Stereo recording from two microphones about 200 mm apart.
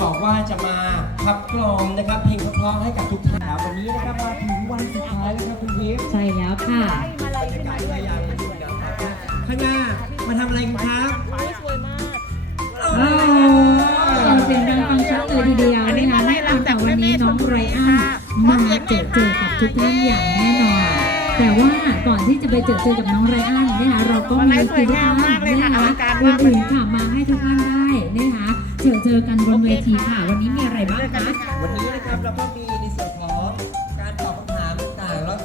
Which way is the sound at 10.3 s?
55° left (ahead or behind).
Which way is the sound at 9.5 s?
55° left (ahead or behind).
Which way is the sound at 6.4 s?
50° left (ahead or behind).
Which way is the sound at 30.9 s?
50° left (ahead or behind).